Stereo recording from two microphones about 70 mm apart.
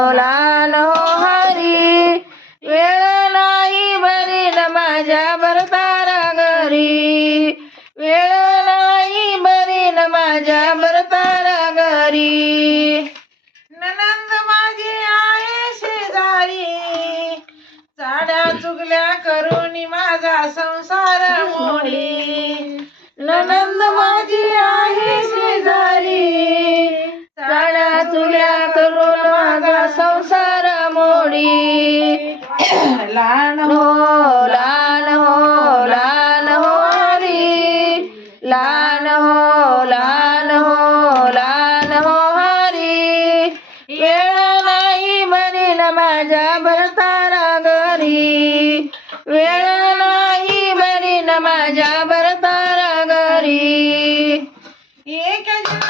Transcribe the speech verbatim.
लालो हरी वेळ नाही बरील माझ्या भरतारा घरी वेळ नाही बरील माझ्या भरतारा घरी ननंद माझी आहे शेजारी साड्या चुगल्या करून माझा संसार मोडी ननंद माझी आहे शेजारी साड्या चुगल्या करून माझा संसार मोडी लहान हो लहान हो लहान हो हरी लहान हो लहान हो लहान हो हरी वेळ नाही बरील माझ्या भरतारा घरी वेळ नाही बरील माझ्या भरतारा घरी एक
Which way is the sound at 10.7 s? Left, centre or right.
Centre.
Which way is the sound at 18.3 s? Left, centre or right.
Centre.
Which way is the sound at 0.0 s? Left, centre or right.
Right.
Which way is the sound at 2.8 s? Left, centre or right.
Centre.